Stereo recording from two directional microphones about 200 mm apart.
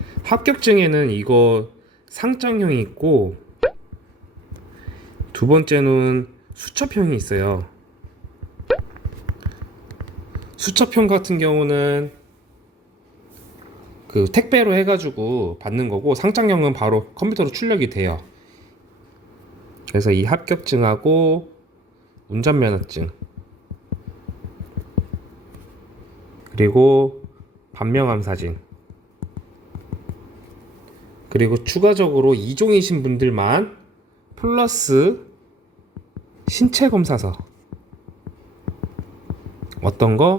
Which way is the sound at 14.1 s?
20° right (ahead or behind).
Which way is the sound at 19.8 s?
20° right (ahead or behind).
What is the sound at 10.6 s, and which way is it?
Speech, 20° right (ahead or behind).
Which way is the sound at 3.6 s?
Centre (ahead or behind).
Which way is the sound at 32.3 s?
25° right (ahead or behind).